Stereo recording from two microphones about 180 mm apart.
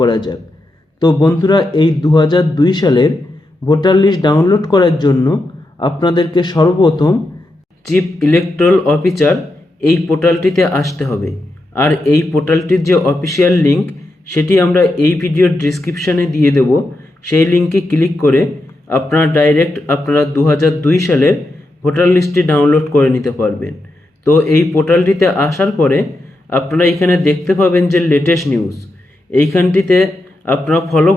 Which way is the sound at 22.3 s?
Centre (ahead or behind).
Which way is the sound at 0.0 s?
25° left (ahead or behind).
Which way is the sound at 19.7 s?
Centre (ahead or behind).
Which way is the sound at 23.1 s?
15° left (ahead or behind).